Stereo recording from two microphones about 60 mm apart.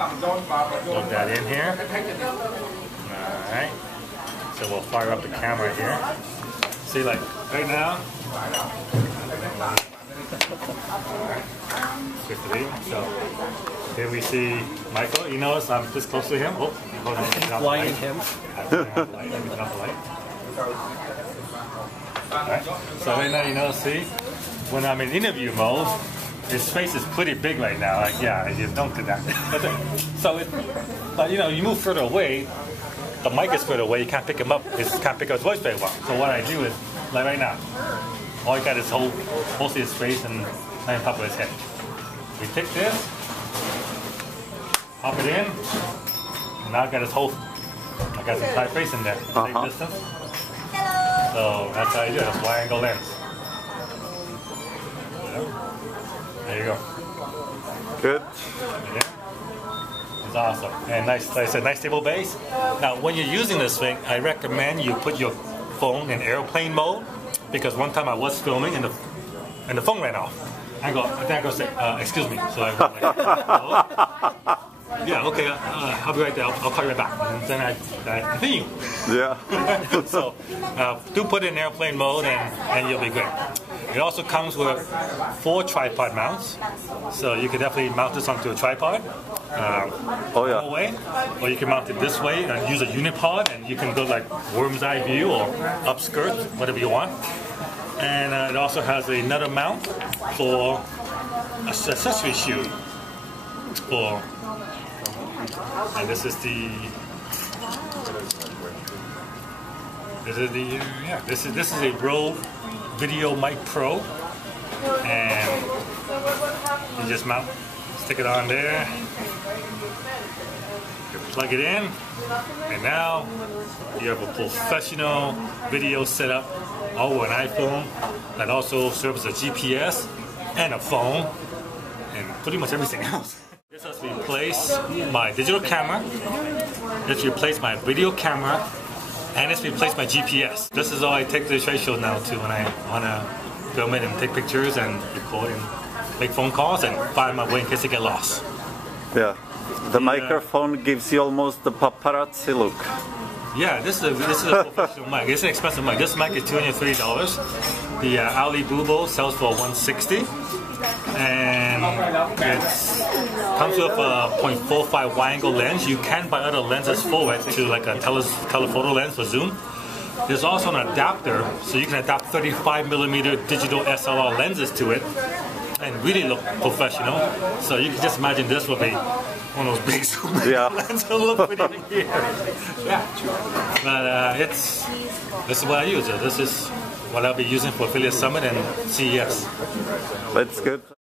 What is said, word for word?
Plug that in here. Alright. So we'll fire up the camera here. See, like, right now. So here we see Michael. You notice I'm this close to him. Oh, hold on. Flying him. Right. So right now, you know, see, when I'm in interview mode, his face is pretty big right now. Like, yeah, I just don't do that. But the, so, it, but you know, you move further away, the mic is further away. You can't pick him up. You can't pick up his voice very well. So what I do is, like right now, all you got is whole, mostly his face and on top of his head. We take this, pop it in, and now I got his whole, I got his entire face in there. Uh-huh. Same distance. So that's how you do it. That's wide angle lens. Yeah. There you go. Good. Yeah. It's awesome. And nice, like I said, nice stable base. Now, when you're using this thing, I recommend you put your phone in airplane mode, because one time I was filming and the and the phone ran off. I go, then I go say, uh, excuse me. So I go like, oh. Yeah, okay, uh, I'll be right there. I'll, I'll call you right back. And then I, I continue. Yeah. So uh, do put it in airplane mode and, and you'll be good. It also comes with four tripod mounts. So you can definitely mount this onto a tripod. Um, oh yeah. Way, or you can mount it this way and use a unipod, and you can go like worm's eye view or upskirt, whatever you want. And uh, it also has another mount for a accessory shoe. For and this is the this is the yeah this is this is a Rode VideoMic Pro, and you just mount, stick it on there. You plug it in, and now you have a professional video setup over an iPhone that also serves as a G P S and a phone and pretty much everything else. This has replaced my digital camera, it's replaced my video camera, and it's replaced my G P S. This is all I take to the trade show now too, when I want to film it and take pictures and record and make phone calls and find my way in case I get lost. Yeah. The yeah. microphone gives you almost the paparazzi look. Yeah, this is a this is a professional mic. It's an expensive mic. This mic is two hundred thirty dollars. The uh, Ali Bubo sells for one hundred sixty dollars, and it comes with a point four five wide angle lens. You can buy other lenses for it to like a tele telephoto lens for zoom. There's also an adapter, so you can adapt thirty-five millimeter digital S L R lenses to it and really look professional. So you can just imagine this would be one of those big zoom yeah. lenses will look pretty weird. Yeah. But uh, it's this is what I use. This is what I'll be using for Affiliate Summit and C E S. That's good.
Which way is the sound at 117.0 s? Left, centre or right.
Centre.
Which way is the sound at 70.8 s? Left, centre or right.
Centre.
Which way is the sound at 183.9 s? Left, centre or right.
Centre.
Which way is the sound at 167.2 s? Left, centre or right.
Centre.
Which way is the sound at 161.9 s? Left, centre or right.
Centre.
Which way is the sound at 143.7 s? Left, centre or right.
Centre.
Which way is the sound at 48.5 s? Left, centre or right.
Centre.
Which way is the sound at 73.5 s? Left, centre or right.
Centre.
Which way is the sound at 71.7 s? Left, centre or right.
Centre.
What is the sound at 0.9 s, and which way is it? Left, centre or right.
Speech, centre.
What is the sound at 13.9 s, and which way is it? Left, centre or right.
Speech, centre.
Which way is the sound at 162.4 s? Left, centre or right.
Centre.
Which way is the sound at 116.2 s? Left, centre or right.
Left.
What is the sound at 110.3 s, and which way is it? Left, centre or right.
A man's voice, centre.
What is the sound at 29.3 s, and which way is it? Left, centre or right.
Speech, left.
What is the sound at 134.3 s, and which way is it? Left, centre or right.
Speech, centre.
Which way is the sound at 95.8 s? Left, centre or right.
Centre.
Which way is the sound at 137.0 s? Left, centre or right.
Centre.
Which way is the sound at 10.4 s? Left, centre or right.
Centre.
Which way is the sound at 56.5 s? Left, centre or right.
Centre.